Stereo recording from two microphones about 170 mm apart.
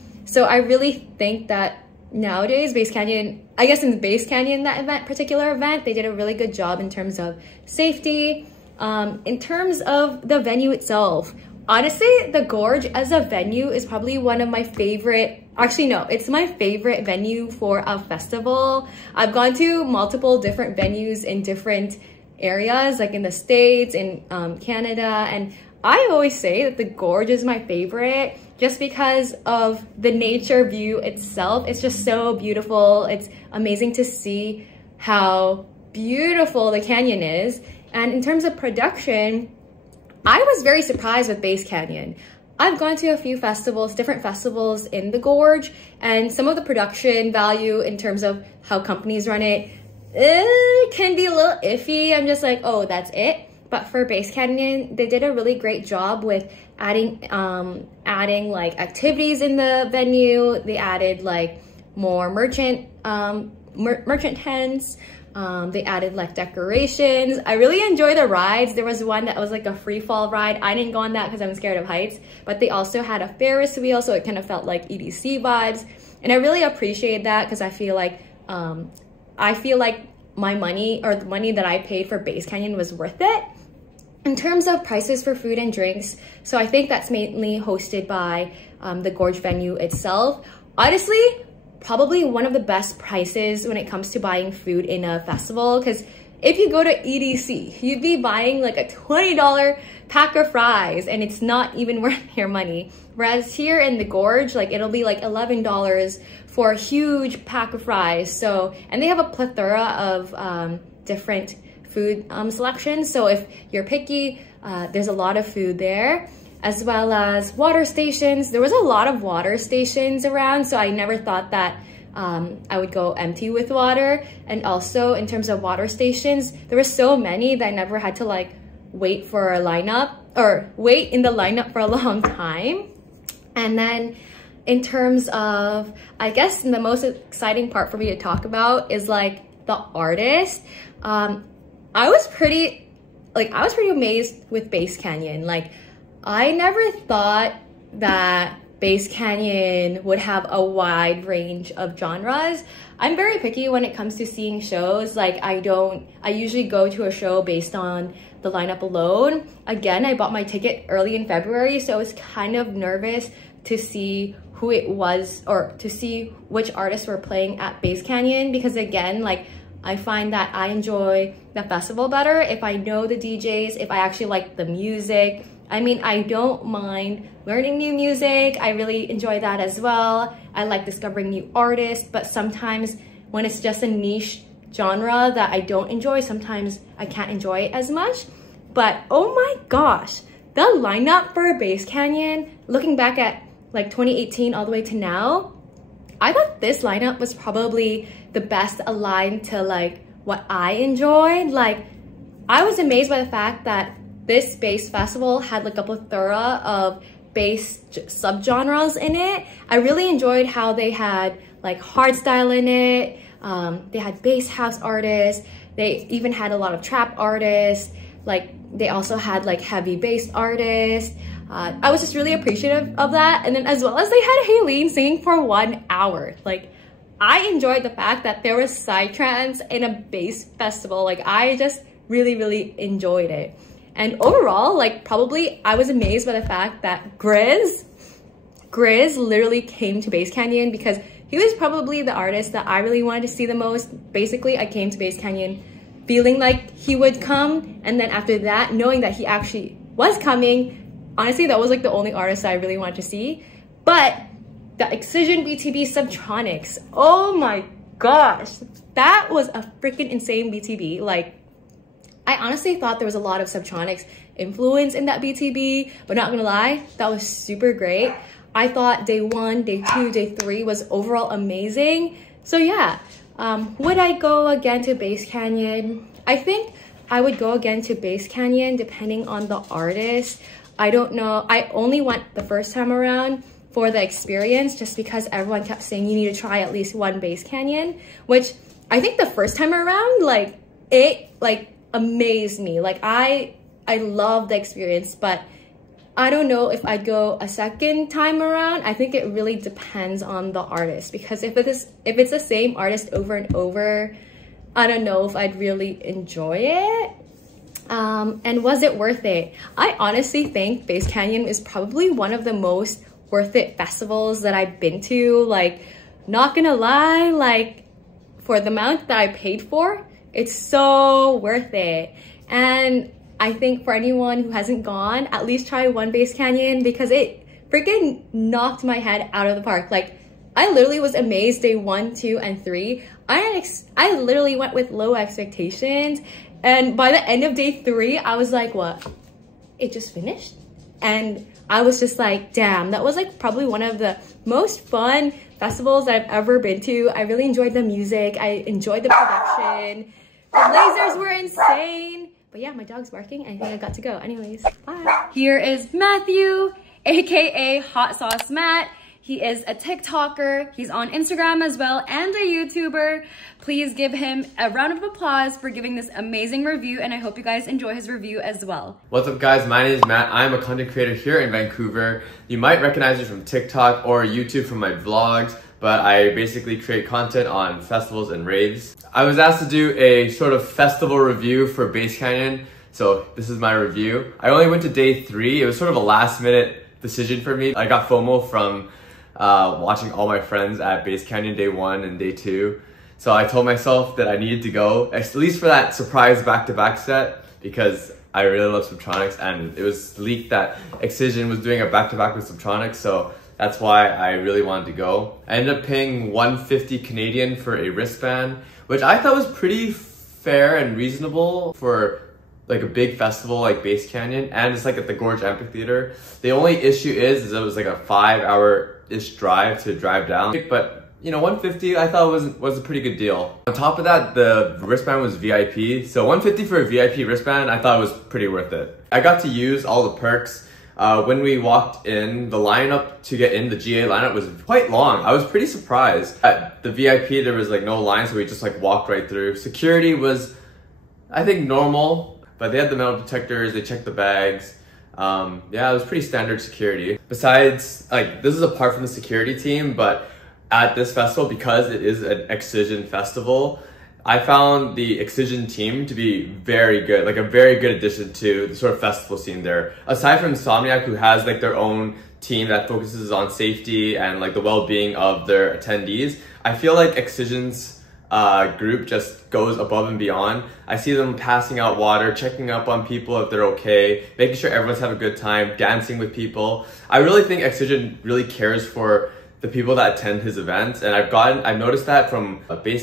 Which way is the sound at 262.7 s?
15° right (ahead or behind).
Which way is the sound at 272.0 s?
15° right (ahead or behind).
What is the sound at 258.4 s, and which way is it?
Speech, 15° right (ahead or behind).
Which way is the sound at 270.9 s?
15° right (ahead or behind).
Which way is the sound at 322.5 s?
15° right (ahead or behind).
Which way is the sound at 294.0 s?
15° right (ahead or behind).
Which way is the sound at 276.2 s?
15° right (ahead or behind).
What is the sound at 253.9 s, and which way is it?
Speech, 10° right (ahead or behind).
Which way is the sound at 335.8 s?
15° right (ahead or behind).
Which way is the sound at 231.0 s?
15° right (ahead or behind).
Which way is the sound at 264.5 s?
15° right (ahead or behind).